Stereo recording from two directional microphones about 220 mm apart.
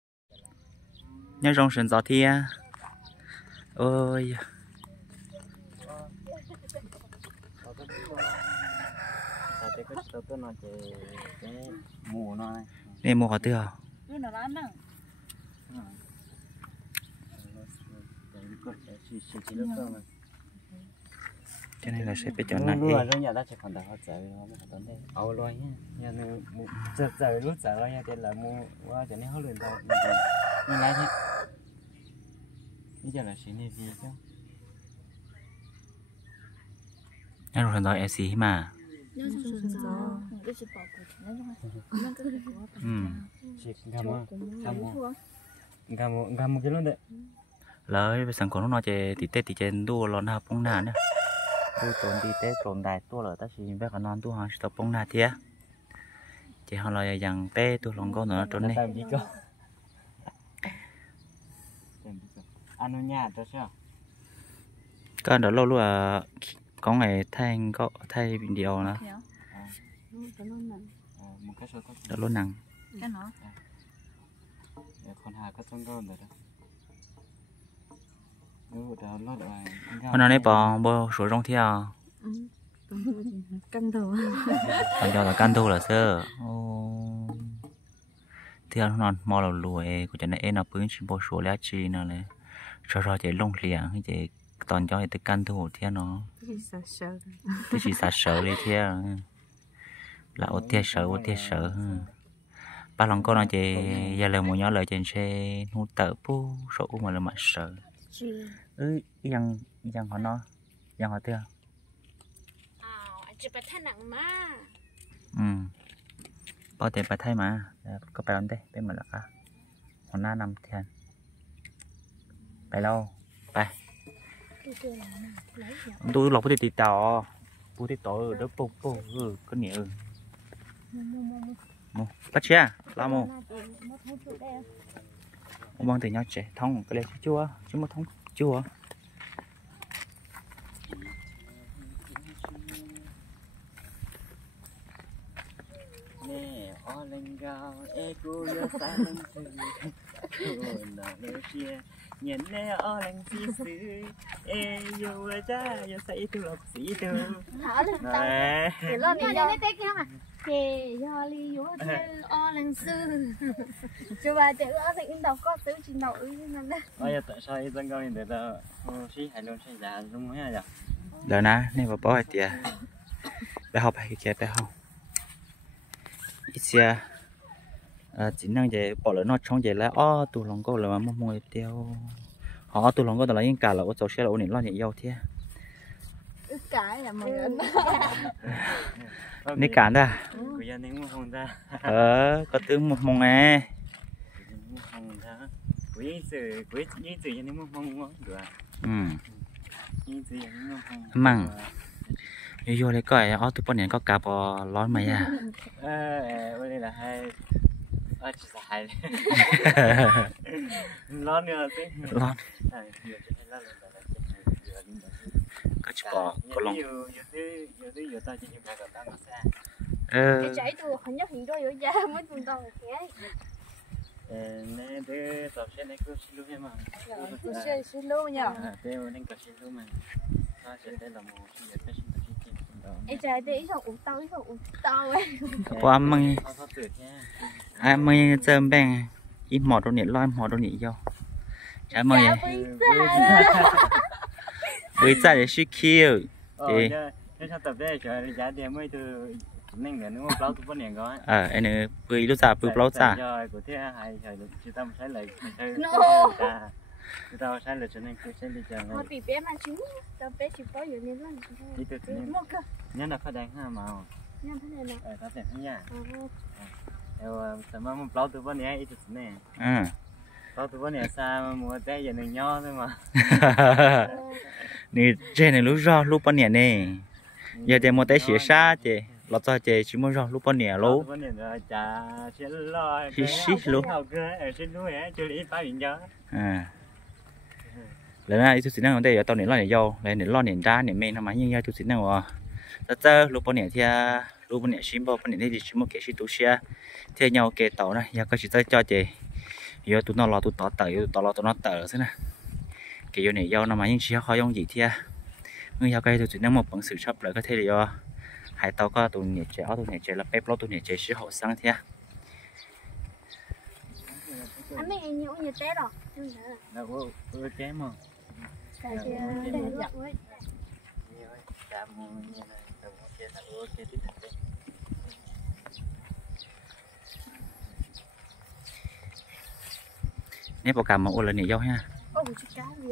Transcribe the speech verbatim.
nhớ rong sườn gió thia ôi này mù họ tiêu cho nên là sẽ phải chọn lại luôn rồi nhà ta chỉ còn đào chạy nó mới còn đấy ao loài nhá nhà này giờ giờ lúc giờ loài nhà tên là mua qua cho nên họ luyện tao như này thế bây giờ là sẽ nên gì chứ anh rồi nói gì mà lời bây giờ còn nó nói về thì tết thì trên đua lon ha bông nà nữa đua trốn đi tết trốn đại tua là ta chỉ biết còn non tua hàng tập bông nà thế chỉ họ nói rằng tết tua lòng con nữa trốn đi ăn nhà cho sao con đó lâu luôn à có ngày thay có thay bình điều nữa đó luôn nặng hôm nay bỏ bao số trong theo căn đầu căn đầu là căn đầu là sơ theo nó mò là lùi của trận này nó bướng chỉ bao số lá chi nó này cho cho chạy lông liền hay chạy toàn cho tới căn đầu theo nó tôi chỉ sợ sợ đi theo là ô tia sợ ô tia sợ ba lần con nó chỉ giờ là một nhỏ lời trên xe hút tờ pu số mà là mặt sợ ơi yang yang họ nó yang họ tia chỉ phải thay nặng mà ừ bao tiền phải thay mà có phải làm thế bên mình là cả họ na năm tiền phải lâu phải tôi lọc cái tì tàu bút tì tàu ở đó bông bông ừ có nhiều mô bắt chia la mô ông bằng từ nhau trẻ thông cái này chua chứ mà thông chua nè o lên gạo ego yo sa lên từ rồi là nơi kia nhìn nè o lên xí xứ e yo cha yo say tu lộc xí tu nè thì lo đi cho tết kia mà thì do li yo o lên xứ cho bà trẻ ở thì in đầu có xứ chín đầu ư nên đó bây tại sao dân cao hiện tại là xí hay luôn xí già luôn mấy à giờ nè này bà bỏ hai tiệt bé học hay kia bé học ít xe chỉ năng về bỏ lỡ nó trong về là ó tụ lòng câu là mà mua mua tiêu họ tụ lòng câu là những cả là có cháu xe là ổn định lo nhẹ dâu thế cái là mười nấy cả ra ờ có tướng một mông à măng vô đây coi ó tụ bọn này có cá bò lón mày à ờ đây là hai ờ chỉ hai lón nữa chứ lón có chút bò có lông ờ chạy tôi không nhớ hiện đôi ra mới cùng tao cái nè thế tao sẽ lấy cái xíu hết mà tôi sẽ xíu nhá thế nên cái xíu mà ta sẽ đây là một cái cái ai chạy đấy sao uống tao sao uống tao ấy qua mày ai mày chơm bèn ít mỏ đồ nhện loa mỏ đồ nhện vô chả mày bây giờ để suy kiêu thì nếu sao tập đấy trời giá tiền mới từ nên là nếu mà bao tụi bọn này có ờ anh này bơi lúc giờ bơi bao xa rồi của thế hay trời chúng ta sẽ lại chơi cả chúng ta sẽ lại cho nên cứ sẽ đi chơi này bị bé mà chú tao bé chỉ có nhiều nên lắm đi từ từ nhớ là phải đánh ha màu nhớ thế này nè ờ tao sẽ thấy nha theo sao mà một bao tụi bọn này ít chút nè ừ bao tụi bọn này sao mua té giờ này nho thôi mà nè trên này lúc rau lúc bọn này nè giờ thì mua té xỉa xa chứ lọt ra chứ chỉ mua rau lúc bọn này luôn xí xí luôn à lần này chút xíu nào đây ở tàu này lo này dâu này này lo này ra này men nó máy như nhau chút xíu nào à tất cả lúc bọn này thì lúc bọn này xím bao bọn này thì chỉ mua cái xí túi xe theo nhau cái tàu này giờ có chỉ tới cho chị giờ tụi nó lo tụi tỏ tờ tụi lo tụi nó tờ thế này cái vô này dâu nó máy như xí khó dùng gì thì người giao cây tụi nó một bằng sự chấp lại có thể là hai tàu có tụi nhẹ chế tụi nhẹ chế là bếp lo tụi nhẹ chế xí hậu sang thế anh mấy anh nhậu như thế rồi đâu có có chế mà cái gì để giặt với làm như này tụi chế là có chế tiếp theo nếu bảo cảm mà ô lần này dâu ha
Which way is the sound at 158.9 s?
15° right (ahead or behind).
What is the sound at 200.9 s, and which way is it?
Speech, centre (ahead or behind).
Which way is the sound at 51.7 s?
25° right (ahead or behind).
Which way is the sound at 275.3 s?
Centre (ahead or behind).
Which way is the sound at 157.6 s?
20° right (ahead or behind).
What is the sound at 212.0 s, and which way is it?
Speech, 5° left (ahead or behind).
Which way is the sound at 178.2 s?
5° left (ahead or behind).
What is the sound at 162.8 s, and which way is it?
Speech, 35° left (ahead or behind).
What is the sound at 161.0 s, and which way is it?
Speech, 35° left (ahead or behind).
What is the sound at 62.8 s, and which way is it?
Speech, 30° left (ahead or behind).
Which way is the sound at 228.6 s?
5° right (ahead or behind).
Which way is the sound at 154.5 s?
Centre (ahead or behind).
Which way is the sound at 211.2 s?
10° right (ahead or behind).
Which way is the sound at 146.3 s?
10° left (ahead or behind).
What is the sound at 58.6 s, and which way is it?
Speech, 25° left (ahead or behind).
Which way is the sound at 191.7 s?
5° left (ahead or behind).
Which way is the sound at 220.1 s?
5° left (ahead or behind).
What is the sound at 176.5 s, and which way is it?
Speech, centre (ahead or behind).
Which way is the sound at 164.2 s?
20° right (ahead or behind).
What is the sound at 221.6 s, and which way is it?
Speech, 15° right (ahead or behind).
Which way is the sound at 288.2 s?
Centre (ahead or behind).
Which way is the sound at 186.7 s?
15° left (ahead or behind).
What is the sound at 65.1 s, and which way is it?
Speech, 5° right (ahead or behind).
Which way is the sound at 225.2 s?
20° right (ahead or behind).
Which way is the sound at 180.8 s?
5° left (ahead or behind).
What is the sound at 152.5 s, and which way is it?
Speech, centre (ahead or behind).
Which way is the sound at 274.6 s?
Centre (ahead or behind).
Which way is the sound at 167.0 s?
Centre (ahead or behind).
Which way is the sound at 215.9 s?
Centre (ahead or behind).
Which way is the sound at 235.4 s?
5° left (ahead or behind).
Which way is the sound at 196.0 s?
5° right (ahead or behind).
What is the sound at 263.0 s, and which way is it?
Speech, 10° right (ahead or behind).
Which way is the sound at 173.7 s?
5° right (ahead or behind).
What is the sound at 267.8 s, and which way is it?
Speech, 5° right (ahead or behind).